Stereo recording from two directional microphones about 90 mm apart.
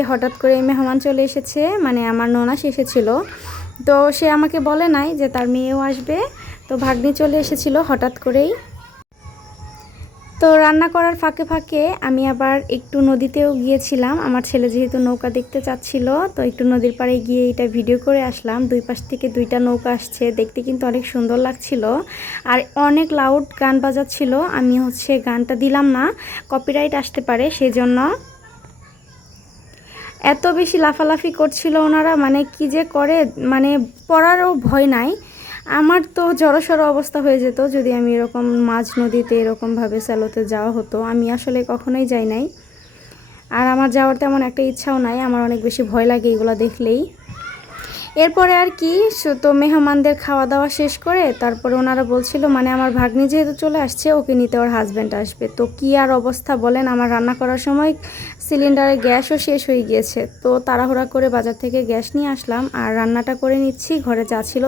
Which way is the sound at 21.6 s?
25° left (ahead or behind).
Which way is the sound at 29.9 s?
25° left (ahead or behind).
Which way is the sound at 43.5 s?
30° left (ahead or behind).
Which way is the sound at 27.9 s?
10° left (ahead or behind).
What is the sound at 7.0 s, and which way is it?
A woman's voice, 30° left (ahead or behind).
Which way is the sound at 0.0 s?
30° left (ahead or behind).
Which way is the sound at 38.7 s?
30° left (ahead or behind).